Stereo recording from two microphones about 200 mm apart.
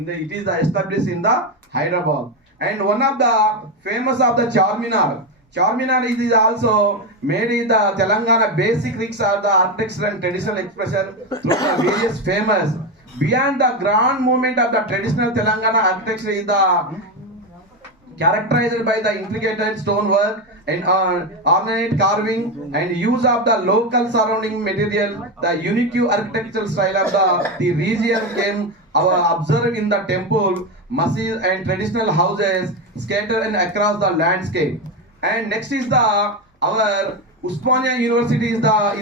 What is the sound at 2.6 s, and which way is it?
A man's voice, 60° right (ahead or behind).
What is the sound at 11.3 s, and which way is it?
Chuckle, 15° left (ahead or behind).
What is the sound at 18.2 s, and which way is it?
A man's voice, 60° right (ahead or behind).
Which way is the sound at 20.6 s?
60° right (ahead or behind).